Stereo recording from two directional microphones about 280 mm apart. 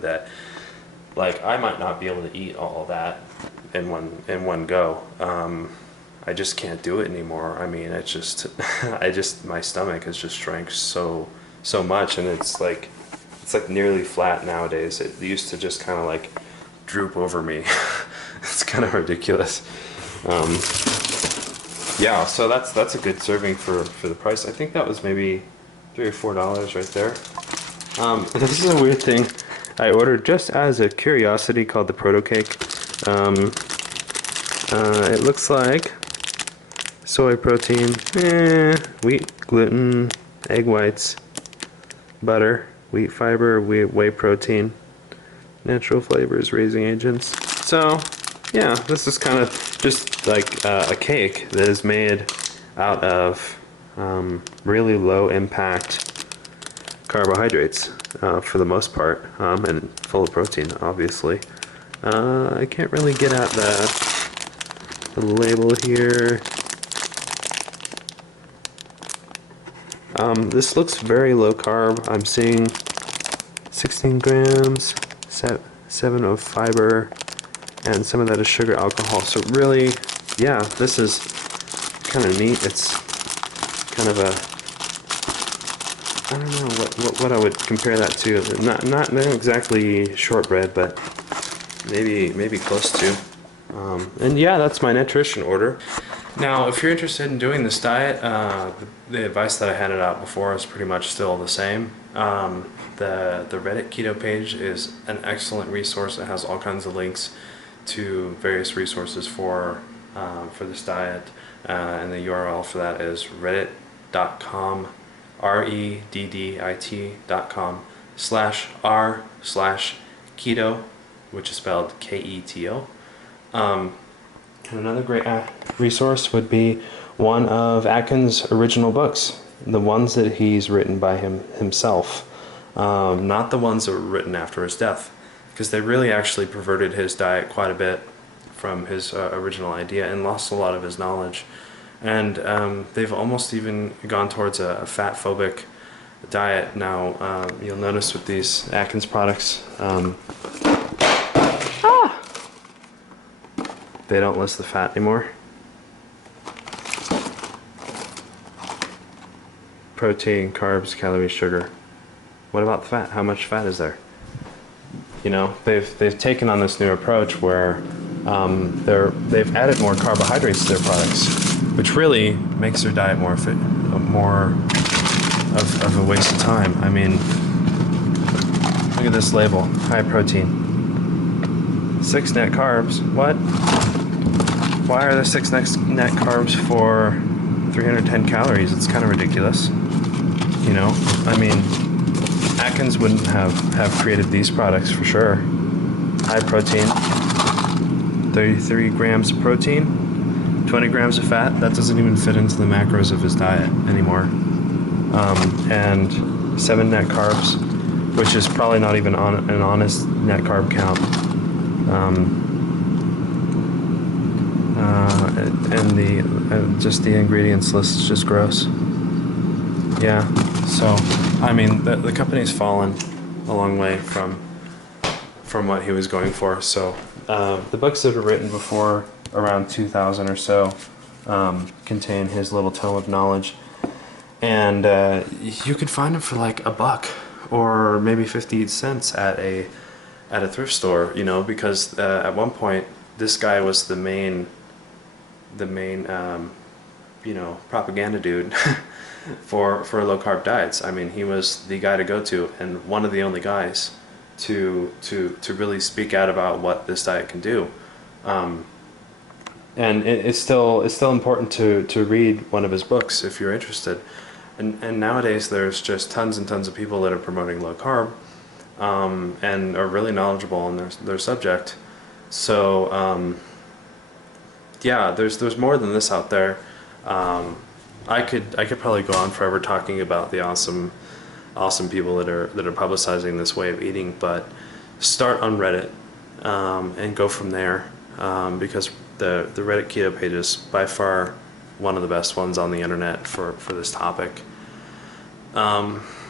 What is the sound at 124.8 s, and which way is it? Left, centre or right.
Speech, centre.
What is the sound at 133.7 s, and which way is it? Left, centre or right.
Speech, centre.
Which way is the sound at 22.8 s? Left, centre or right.
Centre.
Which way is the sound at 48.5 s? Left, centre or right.
Centre.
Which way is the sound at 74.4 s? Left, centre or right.
Centre.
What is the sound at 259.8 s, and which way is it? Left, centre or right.
Speech, left.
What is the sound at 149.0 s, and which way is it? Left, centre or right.
Speech, left.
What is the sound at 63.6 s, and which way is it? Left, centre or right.
Crumpling, centre.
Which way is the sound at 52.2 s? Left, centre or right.
Centre.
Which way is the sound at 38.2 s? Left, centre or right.
Centre.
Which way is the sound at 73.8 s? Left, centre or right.
Centre.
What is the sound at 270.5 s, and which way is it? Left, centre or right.
Speech, centre.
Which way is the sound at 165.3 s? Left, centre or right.
Centre.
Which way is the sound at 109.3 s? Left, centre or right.
Centre.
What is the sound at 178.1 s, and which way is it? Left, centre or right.
Clip-clop, centre.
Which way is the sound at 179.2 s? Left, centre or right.
Centre.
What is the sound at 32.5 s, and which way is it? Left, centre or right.
Crumpling, centre.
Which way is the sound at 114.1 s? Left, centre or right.
Centre.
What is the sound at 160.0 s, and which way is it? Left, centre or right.
Speech, centre.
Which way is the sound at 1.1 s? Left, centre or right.
Centre.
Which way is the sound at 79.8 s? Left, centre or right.
Centre.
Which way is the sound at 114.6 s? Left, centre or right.
Centre.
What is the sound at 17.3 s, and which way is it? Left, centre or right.
Gasp, centre.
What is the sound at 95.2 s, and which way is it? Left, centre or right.
Speech, centre.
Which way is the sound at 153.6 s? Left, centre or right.
Centre.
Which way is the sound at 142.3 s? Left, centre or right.
Centre.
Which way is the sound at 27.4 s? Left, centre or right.
Centre.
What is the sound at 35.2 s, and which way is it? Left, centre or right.
Speech, centre.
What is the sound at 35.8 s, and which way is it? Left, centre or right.
Crumpling, centre.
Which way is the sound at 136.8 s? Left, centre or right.
Centre.